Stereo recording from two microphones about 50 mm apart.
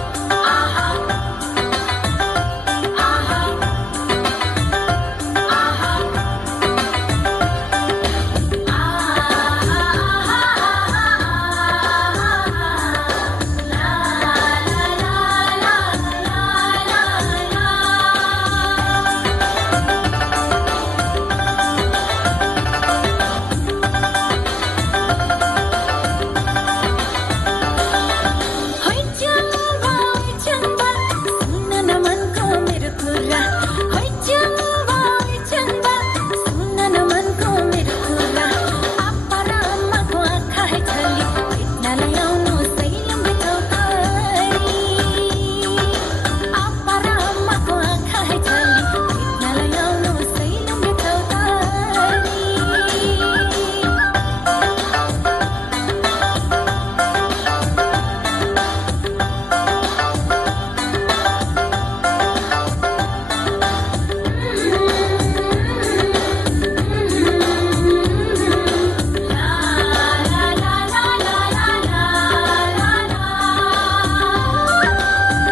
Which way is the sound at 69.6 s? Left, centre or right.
Left.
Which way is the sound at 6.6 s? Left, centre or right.
Left.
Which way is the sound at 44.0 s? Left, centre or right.
Centre.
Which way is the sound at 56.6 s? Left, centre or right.
Left.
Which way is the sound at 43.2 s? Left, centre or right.
Left.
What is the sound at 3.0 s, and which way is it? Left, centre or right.
Music, left.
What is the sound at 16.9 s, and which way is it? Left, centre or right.
Music, left.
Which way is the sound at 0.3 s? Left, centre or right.
Left.